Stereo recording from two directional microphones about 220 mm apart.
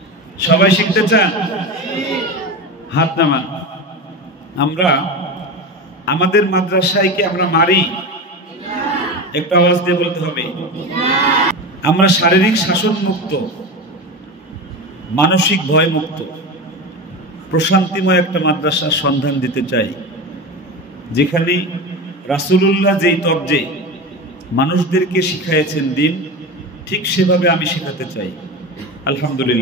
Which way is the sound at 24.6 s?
50° left (ahead or behind).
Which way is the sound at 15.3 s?
50° left (ahead or behind).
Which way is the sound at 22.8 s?
50° left (ahead or behind).